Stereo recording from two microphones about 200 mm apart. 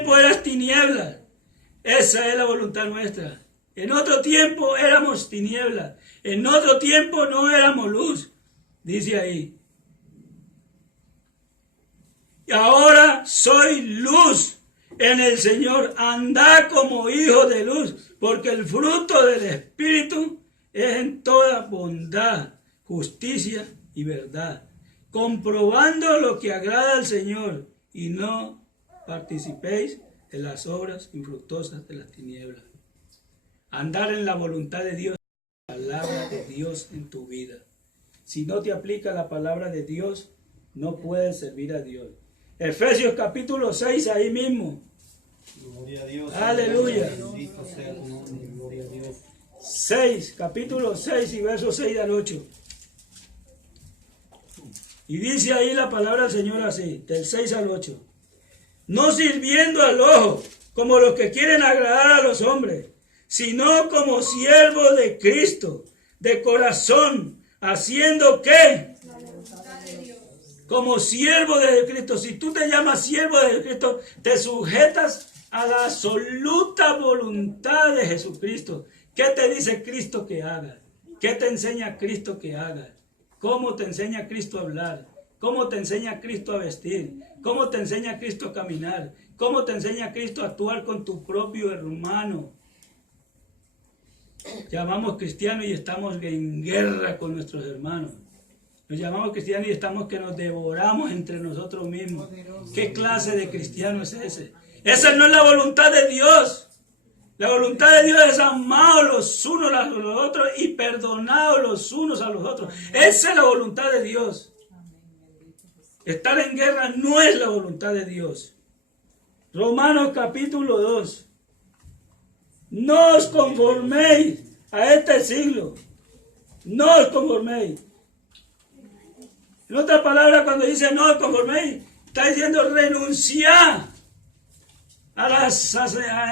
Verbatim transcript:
de las tinieblas. Esa es la voluntad nuestra. En otro tiempo éramos tinieblas. En otro tiempo no éramos luz. Dice ahí. Y ahora soy luz en el Señor. Andad como hijos de luz. Porque el fruto del Espíritu es en toda bondad, justicia y verdad. Comprobando lo que agrada al Señor. Y no participéis de las obras infructuosas de las tinieblas. Andar en la voluntad de Dios, la palabra de Dios en tu vida. Si no te aplica la palabra de Dios, no puedes servir a Dios. Efesios capítulo seis, ahí mismo. Gloria a Dios. Aleluya. Bendito sea tu nombre. Gloria a Dios. seis, capítulo seis y verso seis al ocho. Y dice ahí la palabra del Señor así, del seis al ocho. No sirviendo al ojo, como los que quieren agradar a los hombres, sino como siervos de Cristo, de corazón, haciendo ¿qué? La voluntad de Dios. Como siervo de Cristo. Si tú te llamas siervo de Cristo, te sujetas a la absoluta voluntad de Jesucristo. ¿Qué te dice Cristo que hagas? ¿Qué te enseña Cristo que hagas? ¿Cómo te enseña Cristo a hablar? ¿Cómo te enseña Cristo a vestir? ¿Cómo te enseña Cristo a caminar? ¿Cómo te enseña Cristo a actuar con tu propio hermano? Llamamos cristianos y estamos en guerra con nuestros hermanos. Nos llamamos cristianos y estamos que nos devoramos entre nosotros mismos. ¿Qué clase de cristiano es ese? Esa no es la voluntad de Dios. La voluntad de Dios es amados los unos a los otros y perdonados los unos a los otros. Esa es la voluntad de Dios. Estar en guerra no es la voluntad de Dios. Romanos capítulo dos. No os conforméis a este siglo. No os conforméis. En otra palabra, cuando dice no os conforméis, está diciendo renunciar a las... A,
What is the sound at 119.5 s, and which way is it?
A man's voice, 45° left (ahead or behind).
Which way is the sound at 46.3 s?
50° left (ahead or behind).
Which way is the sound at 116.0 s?
50° left (ahead or behind).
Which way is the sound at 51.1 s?
45° left (ahead or behind).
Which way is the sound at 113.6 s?
50° left (ahead or behind).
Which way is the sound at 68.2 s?
50° left (ahead or behind).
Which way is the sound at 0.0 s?
50° left (ahead or behind).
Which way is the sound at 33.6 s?
50° left (ahead or behind).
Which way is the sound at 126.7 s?
45° left (ahead or behind).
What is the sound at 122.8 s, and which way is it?
A man's voice, 45° left (ahead or behind).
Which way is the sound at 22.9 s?
45° left (ahead or behind).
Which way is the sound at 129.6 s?
50° left (ahead or behind).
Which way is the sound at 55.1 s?
50° left (ahead or behind).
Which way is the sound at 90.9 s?
50° left (ahead or behind).